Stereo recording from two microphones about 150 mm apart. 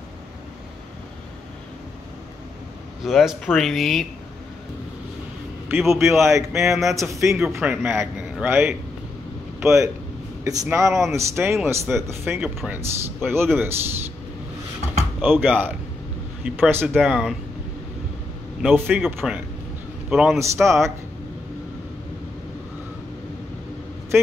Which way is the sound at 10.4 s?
20° right (ahead or behind).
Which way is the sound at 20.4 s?
20° right (ahead or behind).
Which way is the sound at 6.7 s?
Centre (ahead or behind).